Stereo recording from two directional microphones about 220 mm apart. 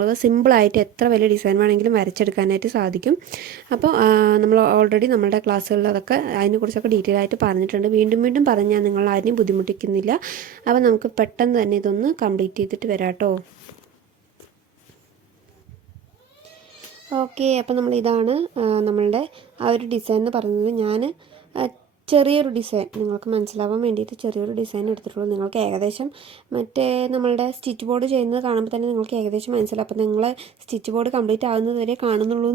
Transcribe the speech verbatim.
സിമ്പിളായിട്ട് എത്ര വലിയ ഡിസൈൻ വേണമെങ്കിലും വരച്ചെടുക്കാനായിട്ട് സാധിക്കും. അപ്പോൾ നമ്മൾ ഓൾറെഡി നമ്മുടെ ക്ലാസ്സുകളിൽ അതൊക്കെ അതിനെക്കുറിച്ചൊക്കെ ഡീറ്റെയിൽ ആയിട്ട് പറഞ്ഞിട്ടുണ്ട്. വീണ്ടും വീണ്ടും പറഞ്ഞ് ഞാൻ നിങ്ങളാരെയും ബുദ്ധിമുട്ടിക്കുന്നില്ല. അപ്പോൾ നമുക്ക് പെട്ടെന്ന് തന്നെ ഇതൊന്ന് കംപ്ലീറ്റ് ചെയ്തിട്ട് വരാം കേട്ടോ. ഓക്കെ, അപ്പോൾ നമ്മൾ ഇതാണ് നമ്മളുടെ ആ ഒരു ഡിസൈൻ എന്ന് പറയുന്നത്. ഞാൻ ചെറിയൊരു ഡിസൈൻ നിങ്ങൾക്ക് മനസ്സിലാവാൻ വേണ്ടിയിട്ട് ചെറിയൊരു ഡിസൈൻ എടുത്തിട്ടുള്ളൂ. നിങ്ങൾക്ക് ഏകദേശം മറ്റേ നമ്മളുടെ സ്റ്റിച്ച് ബോർഡ് ചെയ്യുന്നത് കാണുമ്പോൾ തന്നെ നിങ്ങൾക്ക് ഏകദേശം മനസ്സിലാവും. അപ്പോൾ നിങ്ങൾ സ്റ്റിച്ച് ബോർഡ് കംപ്ലീറ്റ് ആകുന്നത് വരെ കാണുന്നുള്ളൂ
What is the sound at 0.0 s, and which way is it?
A woman's voice, 40° right (ahead or behind).